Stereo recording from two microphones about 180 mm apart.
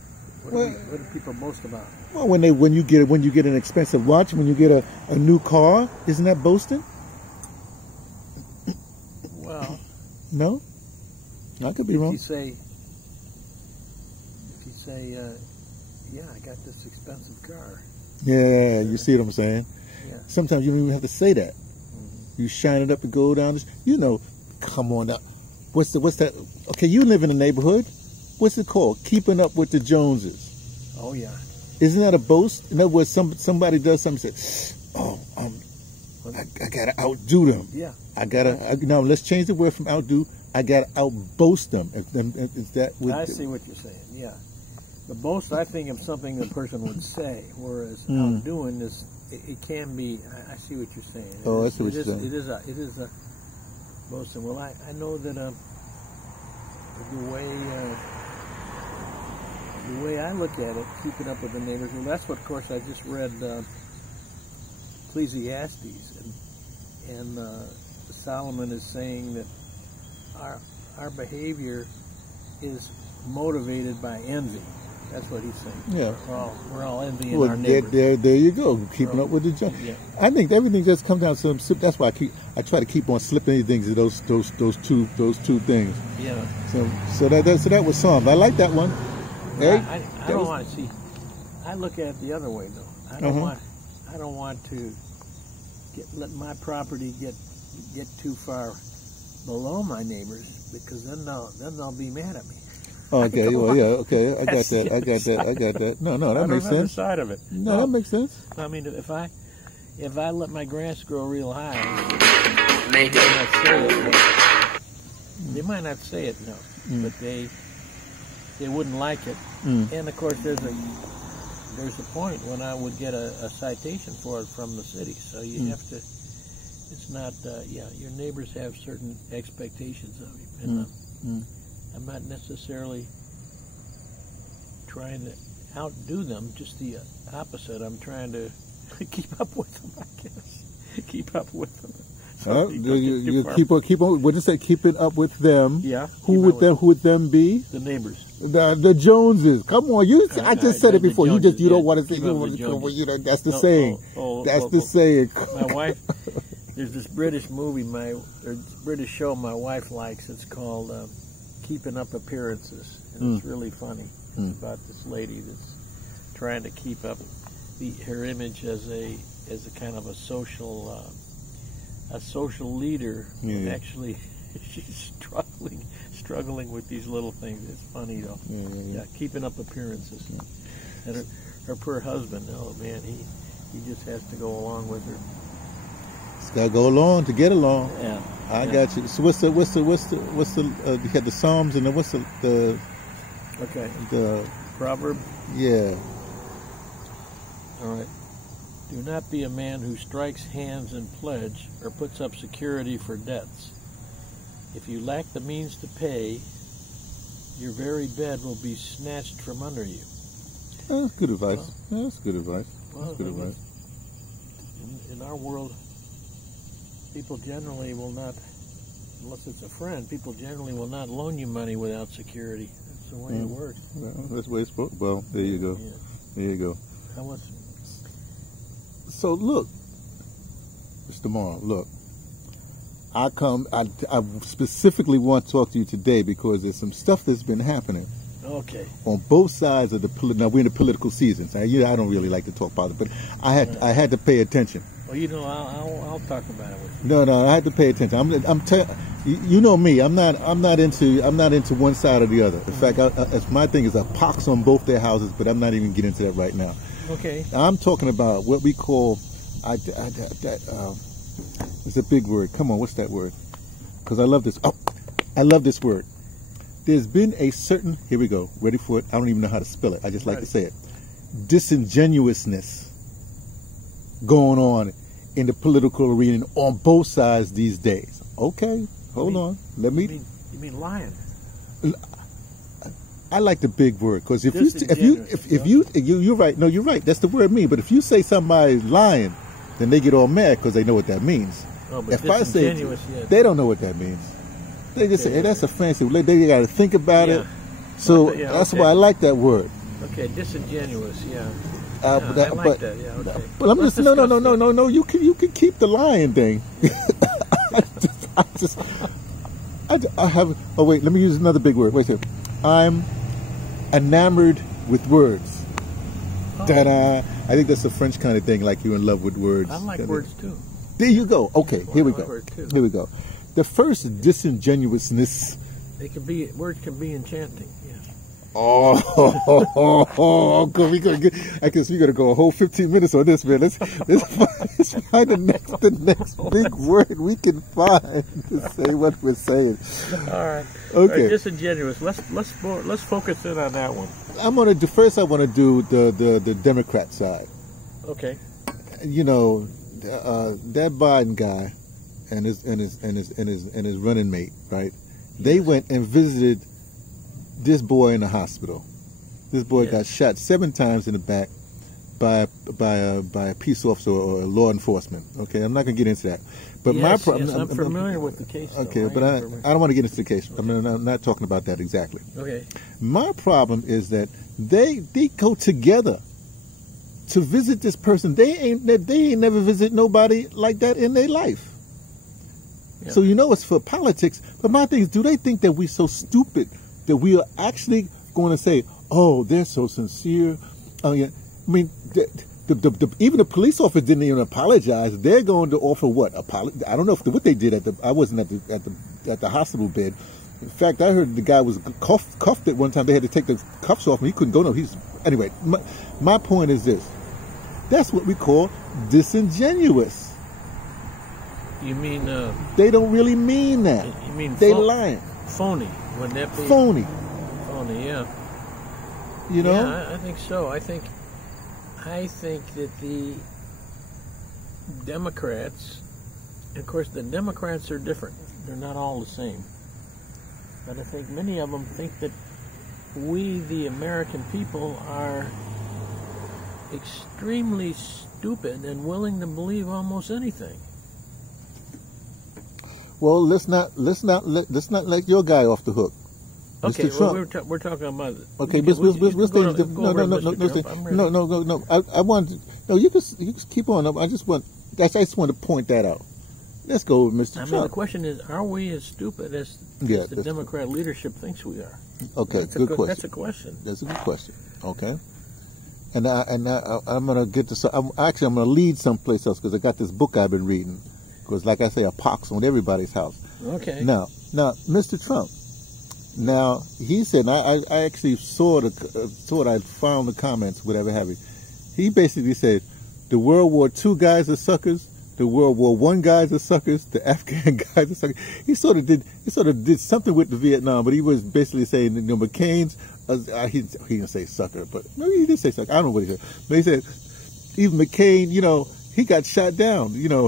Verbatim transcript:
What, well, are we, what are people boast about? Well, when they when you get when you get an expensive watch, when you get a, a new car, isn't that boasting? Well, no, I could be wrong. If you say, if you say, uh, yeah, I got this expensive car. Yeah, you see what I'm saying? Yeah. Sometimes you don't even have to say that. Mm-hmm. You shine it up and go down this. You know, come on up. What's the what's that? Okay, you live in a neighborhood. What's it called? Keeping up with the Joneses. Oh yeah. Isn't that a boast? In other words, some somebody does something and says, "Oh, um, I, I gotta outdo them." Yeah. I gotta I, now. Let's change the word from outdo. I gotta outboast them. If, if, is that? What I see what you're saying. Yeah. The boast, I think, of something the person would say, whereas mm. outdoing is, it, it can be. I, I see what you're saying. It oh, is, I see what you're is, saying. It is a, it is a boasting. Well, I, I know that uh, the way uh, the way I look at it, keeping up with the neighbors. Well, that's what, of course, I just read uh, Ecclesiastes, and and uh, Solomon is saying that our our behavior is motivated by envy. That's what he's saying. Yeah, we're all, we're all envying well, our neighbors. There, there, there you go. Keeping all, up with the junk. Yeah. I think everything just comes down to some. That's why I keep. I try to keep on slipping things in those, those, those two, those two things. Yeah. So, so that, that, so that was Psalms. I like that one. Hey, I, I, I don't was, want to see. I look at it the other way though. I don't uh-huh. want. I don't want to get let my property get get too far below my neighbors, because then they'll then they'll be mad at me. Okay, well, yeah, okay, I got that, I got that, I got that. No, no, that makes sense. Side of it. No, no, that makes sense. I mean, if I, if I let my grass grow real high, they might not say it. They might not say it, no, mm. but they, they wouldn't like it. Mm. And of course, there's a, there's a point when I would get a, a citation for it from the city. So you mm. have to. It's not, uh, yeah. Your neighbors have certain expectations of you, and. Mm. Um, mm. I'm not necessarily trying to outdo them, just the opposite. I'm trying to keep up with them, I guess. Keep up with them. So uh, you, you keep on, keep on, what did you say, keeping up with them? Yeah. Who would them, who would them be? The neighbors. The, the Joneses. Come on, you. I, I just I, said I, it before. You just, you yeah, don't want to say, you don't want to come you know, that's the no, saying. Oh, oh, that's oh, the oh, saying. My wife, there's this British movie, my, or British show my wife likes. It's called, um, Keeping Up Appearances, and mm. it's really funny. It's mm. about this lady that's trying to keep up the, her image as a as a kind of a social uh, a social leader. Yeah. And actually, she's struggling struggling with these little things. It's funny though. Yeah, yeah, yeah. yeah keeping up appearances. Yeah. And her, her poor husband, oh man, he he just has to go along with her. It's got to go along to get along. Yeah. I yeah. got you. So what's the what's the what's the what's the uh, you had the Psalms and then what's the the okay the proverb? Yeah. All right. Do not be a man who strikes hands in pledge or puts up security for debts. If you lack the means to pay, your very bed will be snatched from under you. Oh, that's good advice. Well, yeah, that's good advice. Well, that's good advice. In, in our world, people generally will not, unless it's a friend, people generally will not loan you money without security. That's the way mm. it works. Well, that's the way it's works. Well, there you go. Yeah. There you go. How much? So look, Mister Morrow, look. I come. I, I specifically want to talk to you today because there's some stuff that's been happening. Okay. On both sides of the now we're in the political season. So you know, I don't really like to talk politics, but I had right. I had to pay attention. Well, you know, I'll, I'll, I'll talk about it with you. No, no, I had to pay attention. I'm, I'm tell, you know me. I'm not, I'm not into, I'm not into one side or the other. In mm-hmm. fact, I, I, my thing is I pox on both their houses, but I'm not even getting into that right now. Okay. I'm talking about what we call, I, I, that, uh, it's a big word. Come on, what's that word? Because I love this. Oh, I love this word. There's been a certain, here we go, ready for it. I don't even know how to spell it. I just like right. to say it. Disingenuousness going on in the political arena on both sides these days. Okay, hold mean, on. Let me. You mean, you mean lying? I like the big word, because if you if you if, if you you you're right. No, you're right. That's the word mean. But if you say somebody's lying, then they get all mad because they know what that means. Oh, but if I say yeah. they don't know what that means, they just okay, say, "Hey, that's a fancy." They got to think about yeah. it. So yeah, that's okay. why I like that word. Okay, disingenuous. Yeah. Uh, yeah, but that, I like but, that. Yeah, okay. But I'm Let's just no, no, no, no, no, no. You can you can keep the lying thing. I just, I just, I, I have. Oh wait, let me use another big word. Wait a second. I'm enamored with words. Oh. Ta-da! I think that's a French kind of thing, like you're in love with words. I like words too. There you go. Okay, well, here we like go. Here we go. The first disingenuousness. They can be words can be enchanting. Yeah. Oh, oh, oh, oh, oh, we gonna get. I guess we're gonna go a whole fifteen minutes on this, man. Let's let's find, let's find the next the next big word we can find to say what we're saying. All right. Okay. All right, disingenuous. Let's let's more, let's focus in on that one. I'm gonna do first. I want to do the the the Democrat side. Okay. You know, uh, that Biden guy and his and his and his and his and his running mate, right? They yes. went and visited this boy in the hospital. This boy yes. got shot seven times in the back by by a by a peace officer or a law enforcement. Okay, I'm not gonna get into that. But yes, my problem, yes, I'm, I'm familiar I'm, with the case. Okay, though, but I, I don't want to get into the case. Okay. I mean, I'm not talking about that exactly. Okay. My problem is that they they go together to visit this person. They ain't they ain't never visit nobody like that in their life. Yeah. So you know it's for politics. But my thing is, do they think that we're so stupid that we are actually going to say, "Oh, they're so sincere"? Oh yeah. I mean, the, the, the, the, even the police officer didn't even apologize. They're going to offer what? Apolo- I don't know if the, what they did at the. I wasn't at the at the at the hospital bed. In fact, I heard the guy was cuffed, cuffed at one time. They had to take the cuffs off him. He couldn't go. No, he's anyway. My, my point is this: that's what we call disingenuous. You mean uh, they don't really mean that? You mean they lying? Phony? Wouldn't that be phony? Phony, yeah. You know? Yeah, I, I think so. I think, I think that the Democrats, of course, the Democrats are different. They're not all the same. But I think many of them think that we, the American people, are extremely stupid and willing to believe almost anything. Well, let's not let's not let let's not let your guy off the hook. Okay, Mister well, we're, ta we're talking about. Okay, we'll, we'll, we'll, we'll stay. No, no, no, no, no, no, no, no, no. I, I want. No, you can you can keep on. I just want. That's. I just want to point that out. Let's go with Mister I Trump. I mean, the question is: are we as stupid as, yeah, as the Democrat leadership thinks we are? Okay, that's good, good question. That's a question. That's a good question. Okay. And I and I, I'm gonna get to. I'm, actually, I'm gonna lead someplace else because I got this book I've been reading. Because, like I say, a pox on everybody's house. Okay. Now, now, Mister Trump. Now he said, I, I actually saw the, uh, saw it. I found the comments, whatever have you. He basically said, the World War Two guys are suckers. The World War One guys are suckers. The Afghan guys are suckers. He sort of did. He sort of did something with the Vietnam, but he was basically saying, you know, McCain's. Uh, he, he didn't say sucker, but maybe he did say sucker. I don't know what he said. But he said, even McCain, you know, he got shot down. You know.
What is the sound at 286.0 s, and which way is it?
A man's voice, 45° left (ahead or behind).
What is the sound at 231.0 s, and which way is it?
Speech, 35° left (ahead or behind).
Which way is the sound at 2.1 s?
40° left (ahead or behind).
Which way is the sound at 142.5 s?
40° left (ahead or behind).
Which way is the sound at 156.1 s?
30° left (ahead or behind).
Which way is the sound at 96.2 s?
15° left (ahead or behind).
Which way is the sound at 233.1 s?
30° left (ahead or behind).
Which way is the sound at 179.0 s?
5° left (ahead or behind).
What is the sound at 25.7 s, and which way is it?
Speech, 35° left (ahead or behind).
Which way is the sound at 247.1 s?
40° left (ahead or behind).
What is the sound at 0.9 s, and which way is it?
Speech, 20° left (ahead or behind).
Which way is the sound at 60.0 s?
15° left (ahead or behind).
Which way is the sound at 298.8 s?
35° left (ahead or behind).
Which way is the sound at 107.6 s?
30° left (ahead or behind).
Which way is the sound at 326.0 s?
5° left (ahead or behind).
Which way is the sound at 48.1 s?
30° left (ahead or behind).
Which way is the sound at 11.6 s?
35° left (ahead or behind).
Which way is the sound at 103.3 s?
30° left (ahead or behind).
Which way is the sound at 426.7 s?
5° left (ahead or behind).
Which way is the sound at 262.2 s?
40° left (ahead or behind).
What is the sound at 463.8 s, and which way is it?
A man's voice, 25° left (ahead or behind).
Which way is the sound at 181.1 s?
5° left (ahead or behind).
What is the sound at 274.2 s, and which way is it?
Speech, 35° left (ahead or behind).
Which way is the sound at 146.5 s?
35° left (ahead or behind).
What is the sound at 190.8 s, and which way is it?
Speech, 45° left (ahead or behind).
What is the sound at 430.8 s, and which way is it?
Speech, 15° left (ahead or behind).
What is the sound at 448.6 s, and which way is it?
Speech, 25° left (ahead or behind).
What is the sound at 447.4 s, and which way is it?
Speech, 5° left (ahead or behind).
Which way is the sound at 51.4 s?
25° left (ahead or behind).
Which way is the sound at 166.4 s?
10° left (ahead or behind).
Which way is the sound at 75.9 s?
30° left (ahead or behind).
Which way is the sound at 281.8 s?
35° left (ahead or behind).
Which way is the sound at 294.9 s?
40° left (ahead or behind).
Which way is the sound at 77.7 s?
40° left (ahead or behind).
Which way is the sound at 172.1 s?
Centre (ahead or behind).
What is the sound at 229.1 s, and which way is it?
Speech, 30° left (ahead or behind).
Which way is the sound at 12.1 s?
15° left (ahead or behind).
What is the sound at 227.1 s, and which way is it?
Speech, 15° left (ahead or behind).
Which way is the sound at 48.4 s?
15° left (ahead or behind).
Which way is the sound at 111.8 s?
55° right (ahead or behind).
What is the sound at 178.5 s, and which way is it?
Speech, 30° left (ahead or behind).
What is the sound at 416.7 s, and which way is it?
Speech, 40° left (ahead or behind).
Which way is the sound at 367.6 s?
10° left (ahead or behind).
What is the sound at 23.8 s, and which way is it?
Cricket, 40° left (ahead or behind).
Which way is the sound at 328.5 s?
45° left (ahead or behind).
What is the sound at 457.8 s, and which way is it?
Speech, 5° left (ahead or behind).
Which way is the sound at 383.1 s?
45° left (ahead or behind).